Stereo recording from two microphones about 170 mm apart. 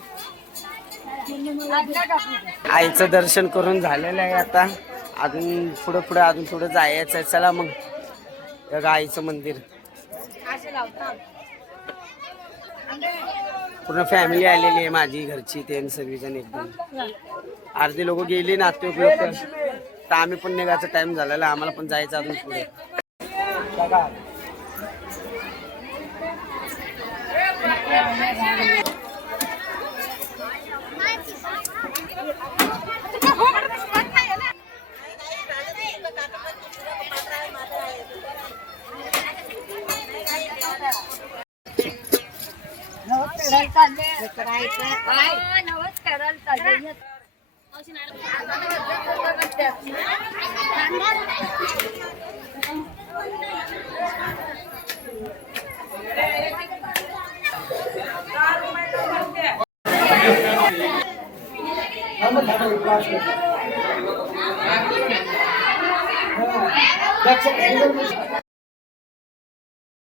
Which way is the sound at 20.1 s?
5° left (ahead or behind).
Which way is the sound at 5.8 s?
25° left (ahead or behind).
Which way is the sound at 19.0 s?
10° right (ahead or behind).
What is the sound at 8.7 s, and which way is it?
Speech, 5° left (ahead or behind).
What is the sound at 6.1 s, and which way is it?
Speech, 10° left (ahead or behind).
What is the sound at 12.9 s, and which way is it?
Speech, 40° left (ahead or behind).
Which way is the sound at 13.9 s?
10° left (ahead or behind).